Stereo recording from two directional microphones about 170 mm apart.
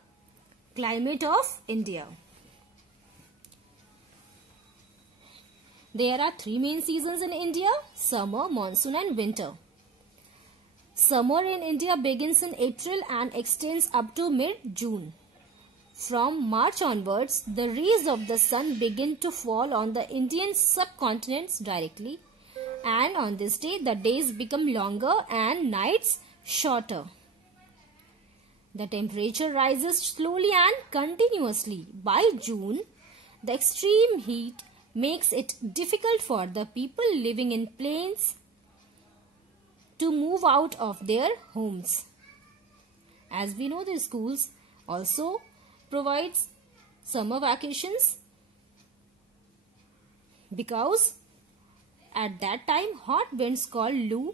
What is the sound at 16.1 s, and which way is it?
A woman's voice, 30° right (ahead or behind).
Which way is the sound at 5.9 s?
30° right (ahead or behind).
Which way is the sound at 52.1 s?
40° right (ahead or behind).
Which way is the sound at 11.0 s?
35° right (ahead or behind).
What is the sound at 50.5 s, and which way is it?
Speech, 35° right (ahead or behind).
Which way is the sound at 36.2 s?
35° right (ahead or behind).